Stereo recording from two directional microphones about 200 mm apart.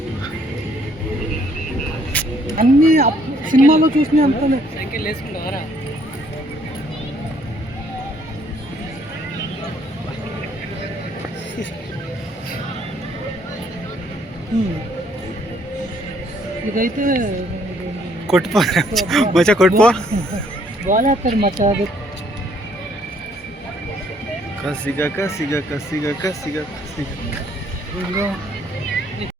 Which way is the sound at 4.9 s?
45° left (ahead or behind).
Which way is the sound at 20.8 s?
40° right (ahead or behind).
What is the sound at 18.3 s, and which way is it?
Speech, centre (ahead or behind).